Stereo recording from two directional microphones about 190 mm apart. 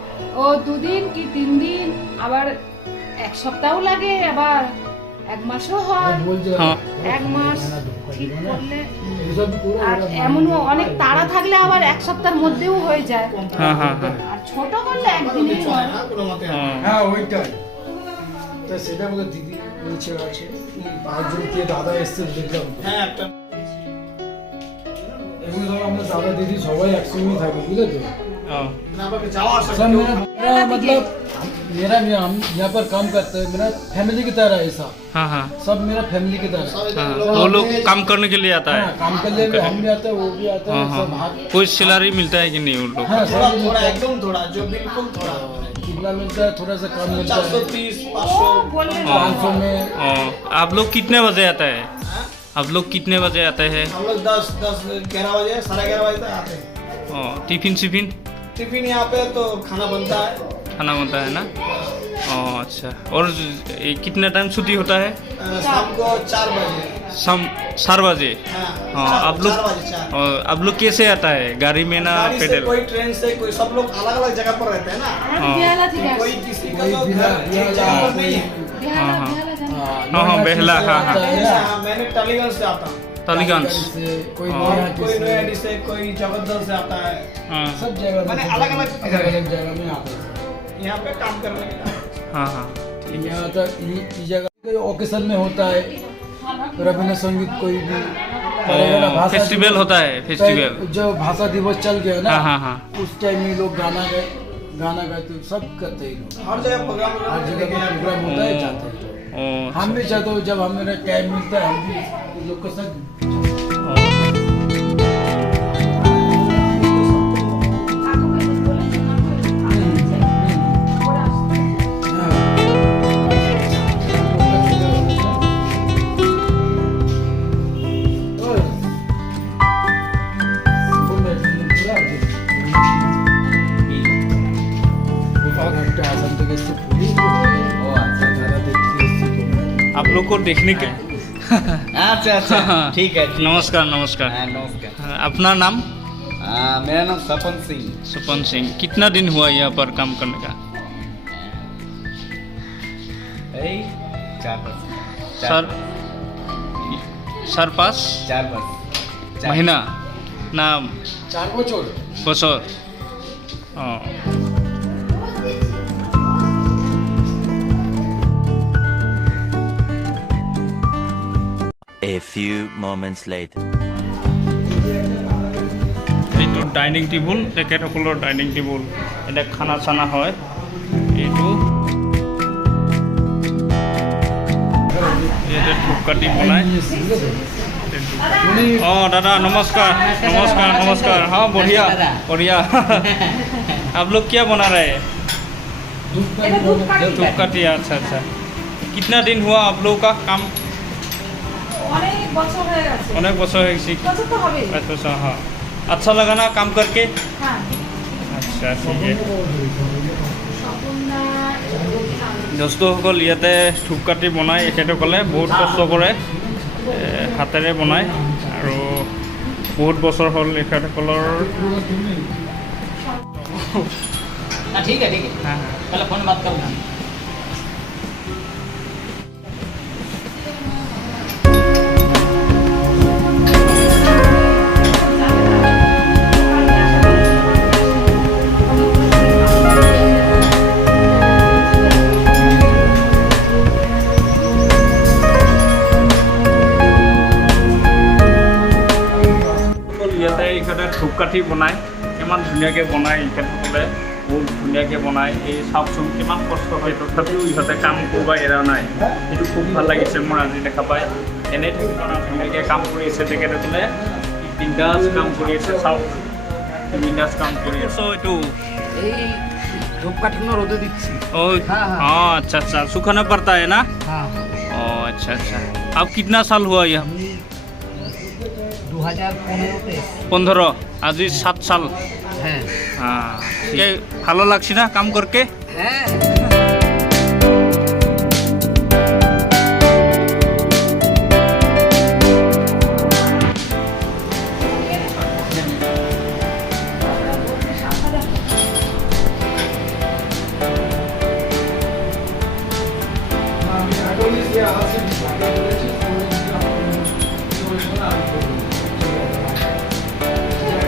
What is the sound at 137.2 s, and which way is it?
Music, centre (ahead or behind).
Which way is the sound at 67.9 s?
15° right (ahead or behind).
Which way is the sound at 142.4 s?
15° right (ahead or behind).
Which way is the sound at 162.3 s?
10° right (ahead or behind).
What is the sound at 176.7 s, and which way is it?
Speech, centre (ahead or behind).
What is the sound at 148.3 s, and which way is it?
Speech, 10° right (ahead or behind).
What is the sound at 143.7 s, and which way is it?
Speech, 15° right (ahead or behind).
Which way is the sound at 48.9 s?
5° right (ahead or behind).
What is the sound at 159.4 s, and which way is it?
Speech, 15° right (ahead or behind).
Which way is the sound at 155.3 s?
20° right (ahead or behind).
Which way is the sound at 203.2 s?
5° left (ahead or behind).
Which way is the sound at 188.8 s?
Centre (ahead or behind).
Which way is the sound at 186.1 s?
10° right (ahead or behind).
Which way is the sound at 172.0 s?
Centre (ahead or behind).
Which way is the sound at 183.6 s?
Centre (ahead or behind).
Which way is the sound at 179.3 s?
20° right (ahead or behind).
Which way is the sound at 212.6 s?
10° right (ahead or behind).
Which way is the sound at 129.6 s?
Centre (ahead or behind).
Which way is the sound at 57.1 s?
5° right (ahead or behind).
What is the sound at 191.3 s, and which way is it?
Speech, 15° right (ahead or behind).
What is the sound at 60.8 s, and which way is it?
Speech, centre (ahead or behind).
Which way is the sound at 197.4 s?
Centre (ahead or behind).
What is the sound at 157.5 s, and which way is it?
Speech, 15° right (ahead or behind).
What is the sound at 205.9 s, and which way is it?
Speech, 5° left (ahead or behind).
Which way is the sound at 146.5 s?
25° right (ahead or behind).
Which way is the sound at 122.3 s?
Centre (ahead or behind).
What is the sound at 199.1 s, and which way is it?
Speech, centre (ahead or behind).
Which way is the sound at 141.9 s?
30° right (ahead or behind).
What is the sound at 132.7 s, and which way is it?
Music, centre (ahead or behind).